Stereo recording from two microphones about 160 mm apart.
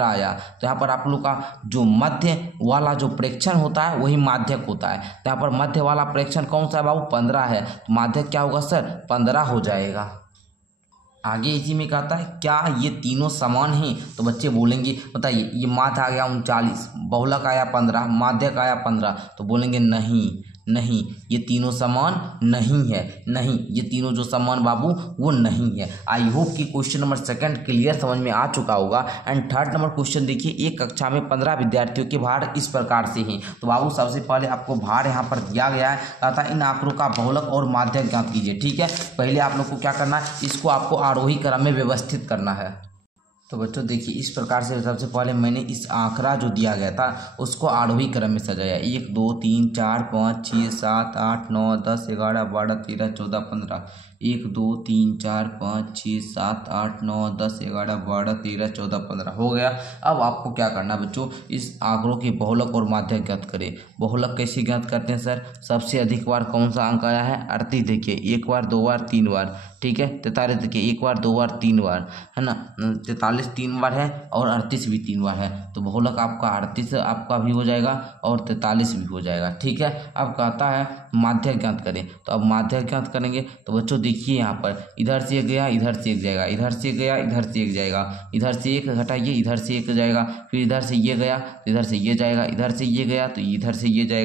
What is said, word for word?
आया। तो यहाँ पर आप लोग का जो मध्य वाला जो प्रेक्षण होता है वही माध्यक होता है। तो यहाँ पर मध्य वाला प्रेक्षण कौन सा है बाबू? पंद्रह है। तो माध्यक क्या होगा सर? पंद्रह हो जाएगा। आगे इसी में कहता है क्या ये तीनों समान हैं? तो बच्चे बोलेंगे बताइए, ये माध्य आ गया उनचालीस, बहुलक आया पंद्रह, माध्यक आया पंद्रह, तो बोलेंगे नहीं नहीं ये तीनों समान नहीं है, नहीं ये तीनों जो समान बाबू वो नहीं है। आई होप कि क्वेश्चन नंबर सेकंड क्लियर समझ में आ चुका होगा। एंड थर्ड नंबर क्वेश्चन देखिए, एक कक्षा में पंद्रह विद्यार्थियों के भार इस प्रकार से हैं। तो बाबू सबसे पहले आपको भार यहाँ पर दिया गया है, अतः इन आंकड़ों का बहुलक और माध्यक ज्ञात कीजिए। ठीक है, पहले आप लोग को क्या करना है, इसको आपको आरोही क्रम में व्यवस्थित करना है। तो बच्चों देखिए इस प्रकार से सबसे पहले मैंने इस आंकड़ा जो दिया गया था उसको आरोही क्रम में सजाया। एक दो तीन चार पाँच छः सात आठ नौ दस ग्यारह बारह तेरह चौदह पंद्रह, एक दो तीन चार पाँच छः सात आठ नौ दस ग्यारह बारह तेरह चौदह पंद्रह हो गया। अब आपको क्या करना है बच्चों, इस आंकड़ों के बहुलक और माध्यक ज्ञात करें। बहुलक कैसे ज्ञात करते हैं सर? सबसे अधिक बार कौन सा अंक आया है? अड़तीस। देखिए एक बार दो बार तीन बार, ठीक है। तैंतालीस देखिए एक बार दो बार तीन बार, है ना। तैंतालीस तीन बार है और अड़तीस भी तीन बार है, तो बहुलक आपका अड़तीस आपका भी हो जाएगा और तैंतालीस भी हो जाएगा। ठीक है, अब कहता है माध्यक ज्ञात करें। तो अब माध्यक ज्ञात करेंगे तो बच्चों देखिए यहाँ पर इधर से एक गया, इधर से एक जाएगा, इधर से गया, इधर से एक जाएगा, इधर से एक घटाइए, इधर से एक जाएगा, फिर इधर से ये गया तो इधर से ये जाएगा, इधर से ये गया तो इधर से ये जाएगा।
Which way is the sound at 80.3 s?
40° right (ahead or behind).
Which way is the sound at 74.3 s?
30° right (ahead or behind).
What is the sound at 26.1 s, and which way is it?
Speech, 15° right (ahead or behind).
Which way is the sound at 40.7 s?
30° right (ahead or behind).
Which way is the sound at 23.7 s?
30° right (ahead or behind).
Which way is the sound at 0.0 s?
30° right (ahead or behind).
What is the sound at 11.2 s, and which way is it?
Speech, 30° right (ahead or behind).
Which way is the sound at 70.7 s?
50° right (ahead or behind).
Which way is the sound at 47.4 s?
25° right (ahead or behind).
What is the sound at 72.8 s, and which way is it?
A man's voice, 5° left (ahead or behind).